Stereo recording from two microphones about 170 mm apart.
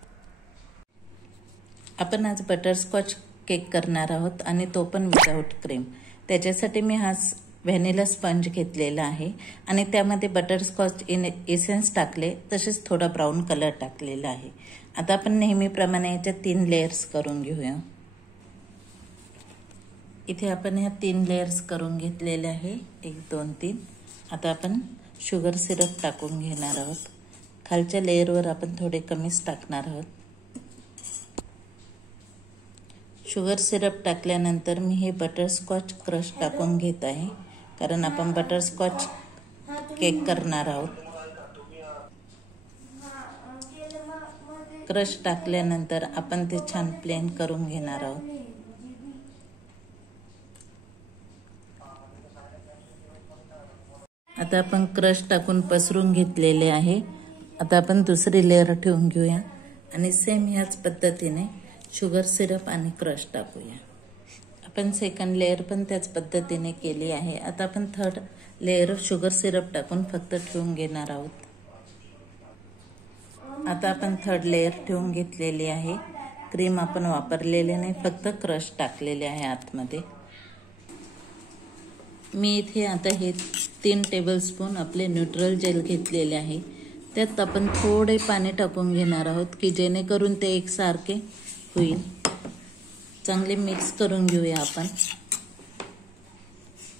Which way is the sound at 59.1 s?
45° right (ahead or behind).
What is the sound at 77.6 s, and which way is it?
Speech, 10° left (ahead or behind).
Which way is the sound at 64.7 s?
Centre (ahead or behind).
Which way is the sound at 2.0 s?
Centre (ahead or behind).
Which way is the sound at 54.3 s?
50° right (ahead or behind).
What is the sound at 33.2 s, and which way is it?
A woman's voice, centre (ahead or behind).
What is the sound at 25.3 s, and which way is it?
A woman's voice, 10° right (ahead or behind).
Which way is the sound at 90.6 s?
20° left (ahead or behind).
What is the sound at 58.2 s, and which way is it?
A woman's voice, 15° right (ahead or behind).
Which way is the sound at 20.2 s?
Centre (ahead or behind).